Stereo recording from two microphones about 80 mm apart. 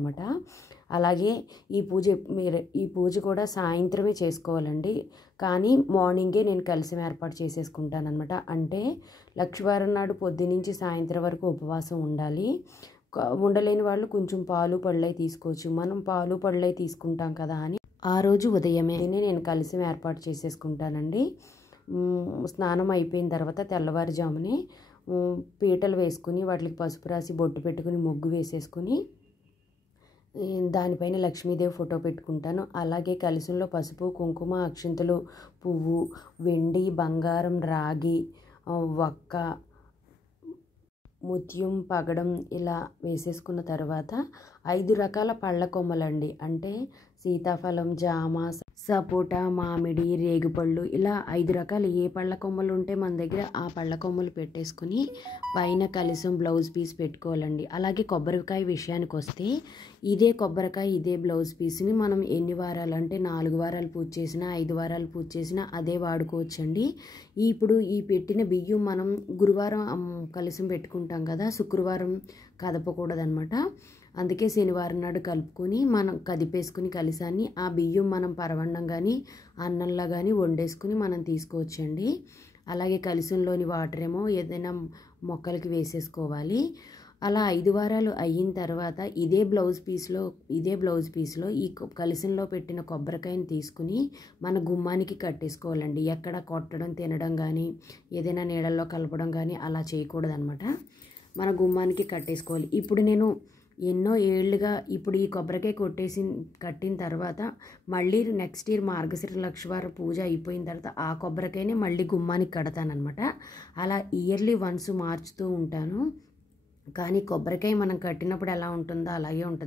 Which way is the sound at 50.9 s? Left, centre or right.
Left.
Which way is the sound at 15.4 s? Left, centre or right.
Left.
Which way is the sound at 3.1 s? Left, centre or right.
Left.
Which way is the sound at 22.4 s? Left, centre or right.
Left.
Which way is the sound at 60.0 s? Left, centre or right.
Left.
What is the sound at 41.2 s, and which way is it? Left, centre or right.
Speech, left.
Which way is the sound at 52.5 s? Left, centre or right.
Left.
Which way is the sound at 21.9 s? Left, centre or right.
Left.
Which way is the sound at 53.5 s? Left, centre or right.
Left.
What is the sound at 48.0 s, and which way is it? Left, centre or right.
A woman's voice, left.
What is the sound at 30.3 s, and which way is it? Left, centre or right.
Speech, left.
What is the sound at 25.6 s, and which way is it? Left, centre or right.
Speech, left.